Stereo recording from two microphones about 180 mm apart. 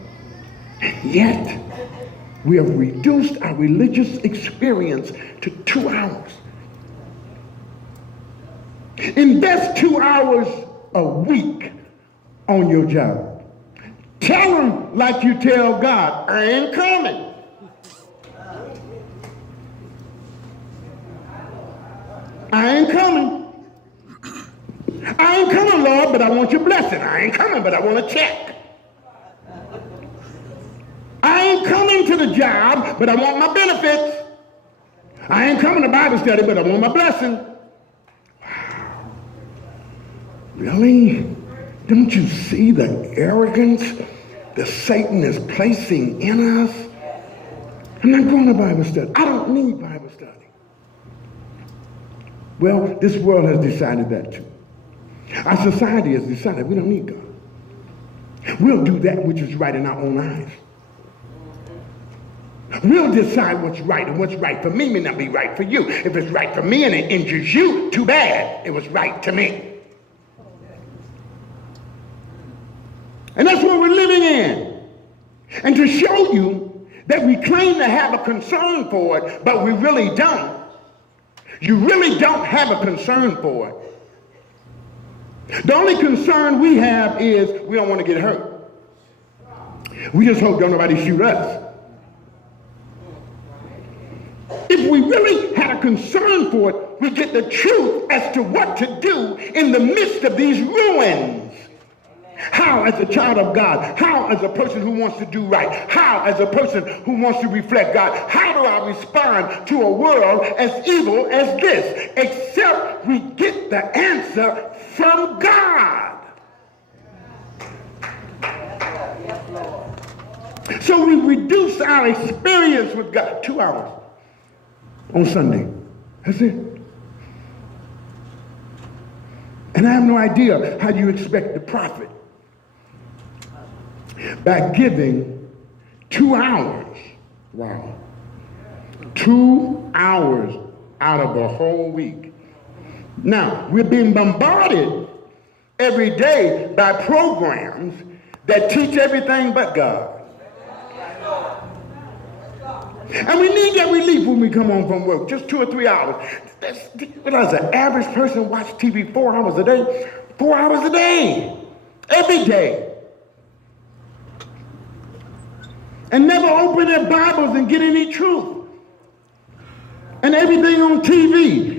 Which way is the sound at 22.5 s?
60° left (ahead or behind).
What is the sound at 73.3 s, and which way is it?
A man's voice, 60° left (ahead or behind).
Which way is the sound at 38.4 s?
65° left (ahead or behind).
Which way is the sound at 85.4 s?
60° left (ahead or behind).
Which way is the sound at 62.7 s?
60° left (ahead or behind).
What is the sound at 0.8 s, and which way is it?
A man's voice, 60° left (ahead or behind).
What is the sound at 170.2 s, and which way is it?
A man's voice, 55° left (ahead or behind).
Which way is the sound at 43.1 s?
60° left (ahead or behind).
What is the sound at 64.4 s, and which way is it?
A man's voice, 60° left (ahead or behind).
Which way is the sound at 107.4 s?
60° left (ahead or behind).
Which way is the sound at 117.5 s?
55° left (ahead or behind).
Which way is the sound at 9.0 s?
60° left (ahead or behind).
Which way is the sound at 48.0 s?
60° left (ahead or behind).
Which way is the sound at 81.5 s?
60° left (ahead or behind).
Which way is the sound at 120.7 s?
55° left (ahead or behind).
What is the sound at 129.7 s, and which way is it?
A man's voice, 55° left (ahead or behind).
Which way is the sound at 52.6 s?
60° left (ahead or behind).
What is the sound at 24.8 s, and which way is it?
A man's voice, 60° left (ahead or behind).